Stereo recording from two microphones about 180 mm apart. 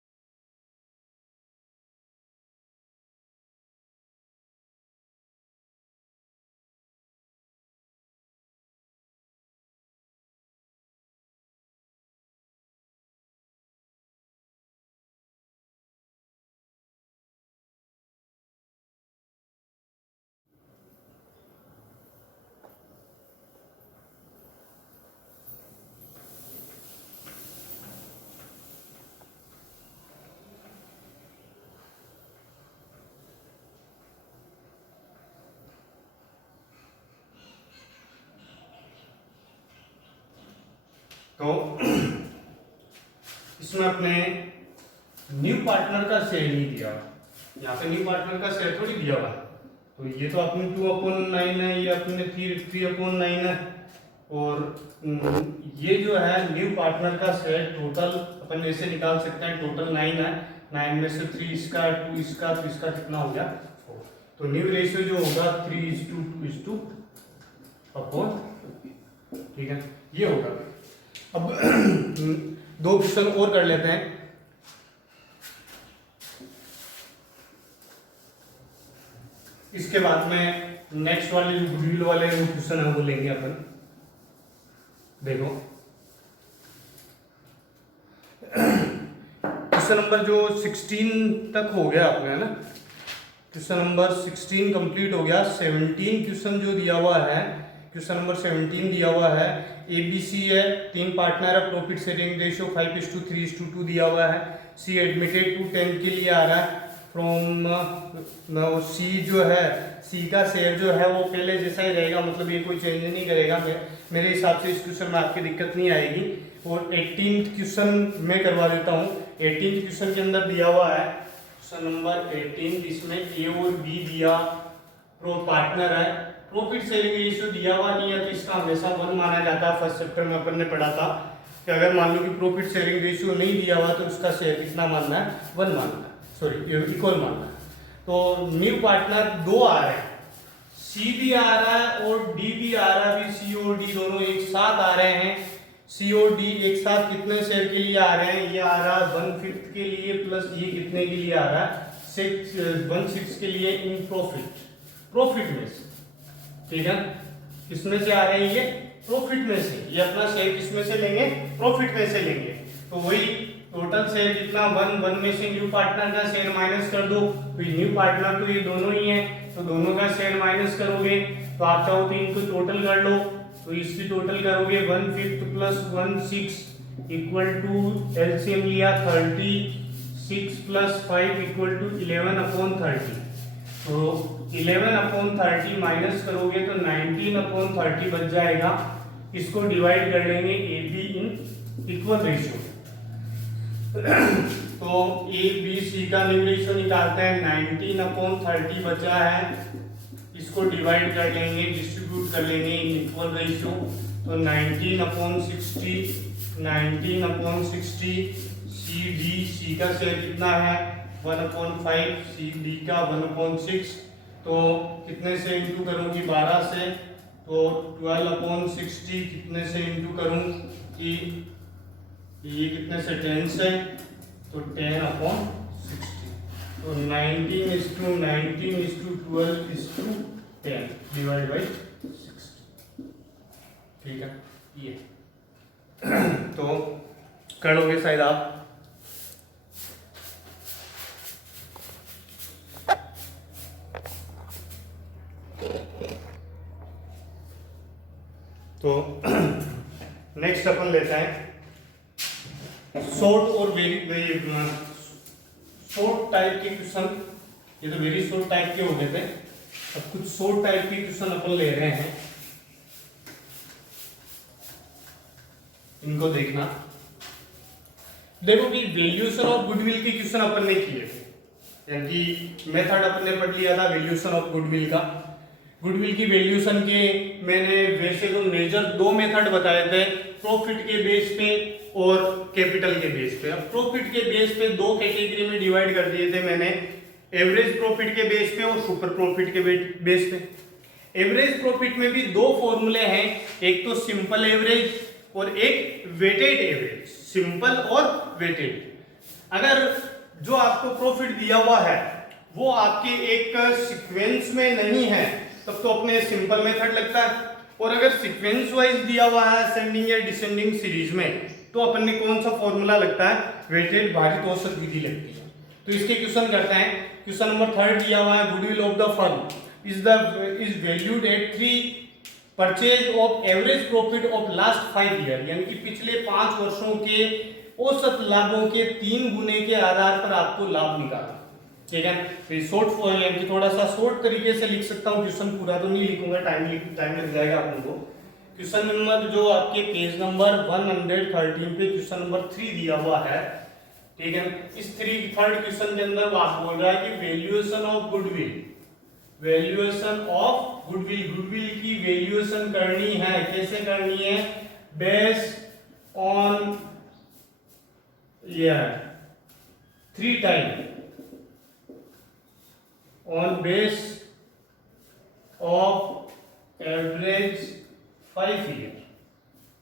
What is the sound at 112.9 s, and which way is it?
Speech, 20° right (ahead or behind).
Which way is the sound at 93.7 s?
20° right (ahead or behind).